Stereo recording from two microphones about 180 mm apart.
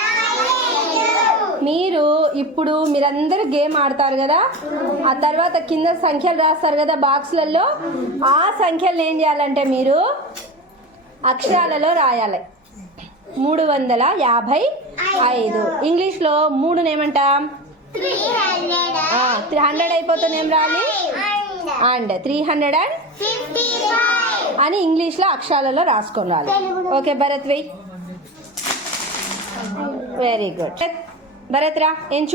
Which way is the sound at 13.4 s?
35° right (ahead or behind).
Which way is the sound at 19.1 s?
35° right (ahead or behind).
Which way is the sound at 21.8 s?
30° right (ahead or behind).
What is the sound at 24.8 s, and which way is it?
A woman's voice, 35° right (ahead or behind).